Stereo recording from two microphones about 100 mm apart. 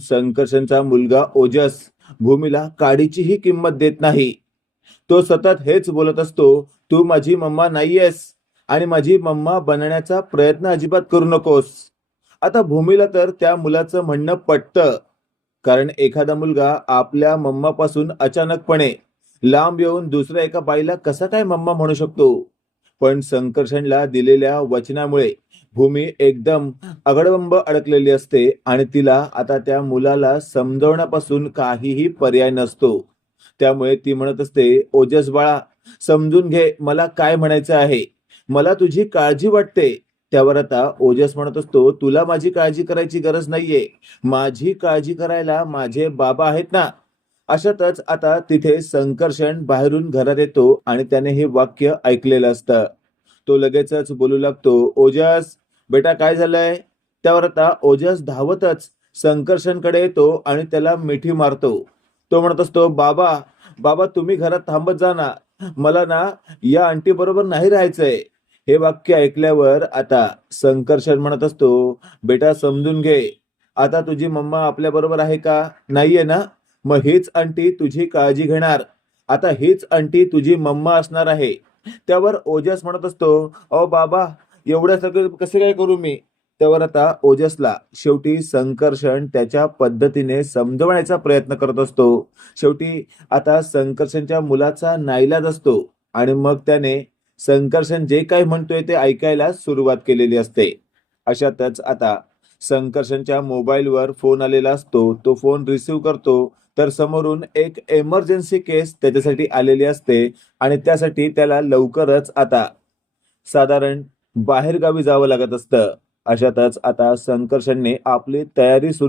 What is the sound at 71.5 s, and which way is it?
Speech, 35° left (ahead or behind).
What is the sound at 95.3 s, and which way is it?
A man's voice, 35° left (ahead or behind).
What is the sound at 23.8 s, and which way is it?
Speech, 40° left (ahead or behind).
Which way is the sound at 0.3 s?
35° left (ahead or behind).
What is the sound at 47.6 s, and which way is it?
A man's voice, 35° left (ahead or behind).